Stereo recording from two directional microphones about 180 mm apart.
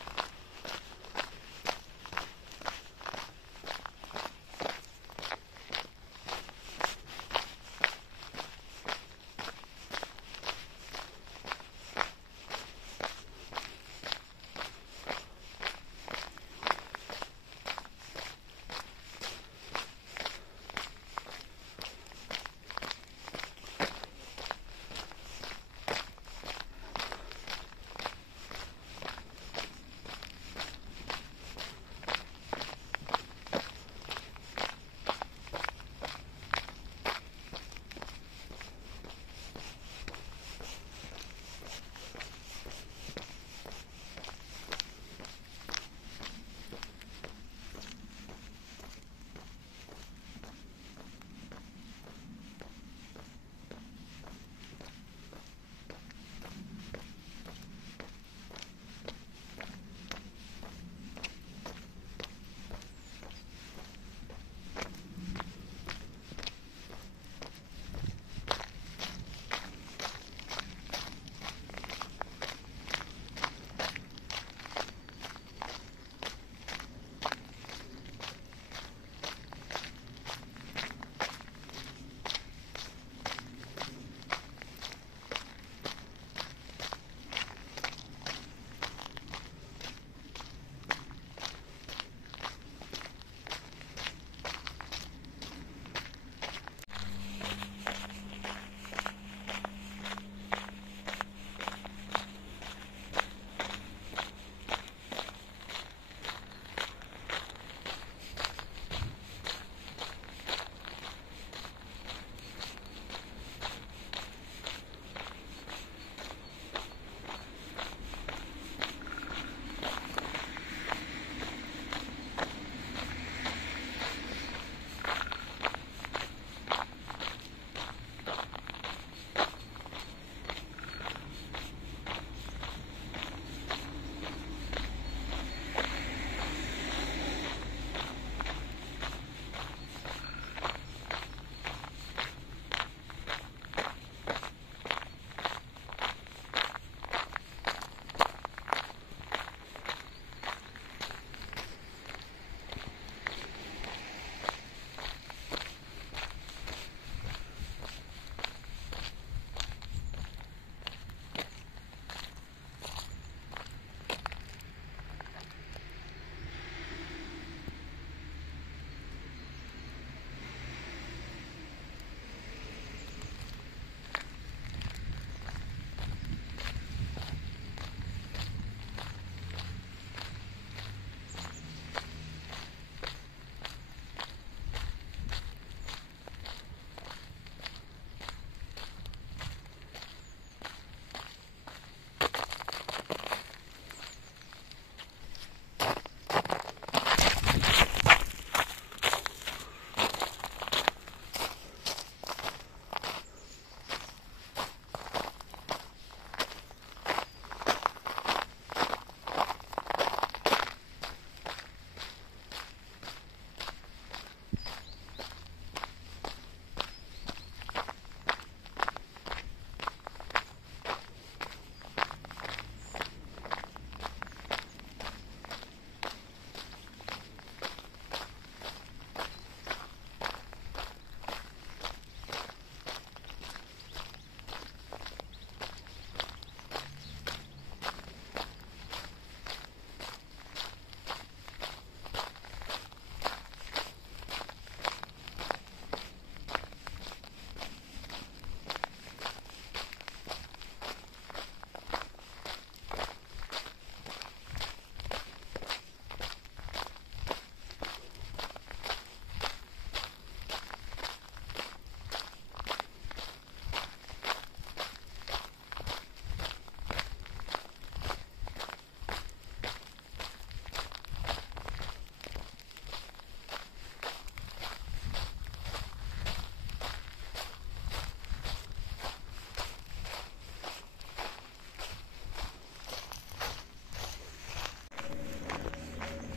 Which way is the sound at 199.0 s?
5° right (ahead or behind).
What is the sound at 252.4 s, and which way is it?
Walk, 5° left (ahead or behind).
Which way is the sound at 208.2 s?
5° left (ahead or behind).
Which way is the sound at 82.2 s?
10° left (ahead or behind).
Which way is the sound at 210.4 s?
Centre (ahead or behind).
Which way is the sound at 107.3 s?
20° left (ahead or behind).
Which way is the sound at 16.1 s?
5° left (ahead or behind).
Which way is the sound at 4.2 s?
5° left (ahead or behind).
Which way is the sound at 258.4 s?
20° left (ahead or behind).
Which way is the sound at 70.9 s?
20° left (ahead or behind).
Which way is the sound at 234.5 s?
10° left (ahead or behind).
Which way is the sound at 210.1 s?
25° left (ahead or behind).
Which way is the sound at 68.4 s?
5° left (ahead or behind).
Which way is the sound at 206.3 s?
5° right (ahead or behind).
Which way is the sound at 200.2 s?
15° left (ahead or behind).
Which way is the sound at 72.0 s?
15° left (ahead or behind).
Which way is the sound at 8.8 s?
10° left (ahead or behind).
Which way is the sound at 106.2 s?
5° left (ahead or behind).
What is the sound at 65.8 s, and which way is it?
Walk, 15° left (ahead or behind).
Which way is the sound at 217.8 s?
5° left (ahead or behind).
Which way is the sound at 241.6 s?
15° left (ahead or behind).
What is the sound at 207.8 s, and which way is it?
Walk, 25° left (ahead or behind).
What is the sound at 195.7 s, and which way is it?
Walk, 10° left (ahead or behind).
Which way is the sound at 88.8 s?
20° left (ahead or behind).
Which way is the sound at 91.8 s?
25° left (ahead or behind).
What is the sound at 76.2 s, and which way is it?
Walk, 10° left (ahead or behind).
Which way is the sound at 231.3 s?
15° left (ahead or behind).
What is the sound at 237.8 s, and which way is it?
Walk, 10° left (ahead or behind).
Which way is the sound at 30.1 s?
15° left (ahead or behind).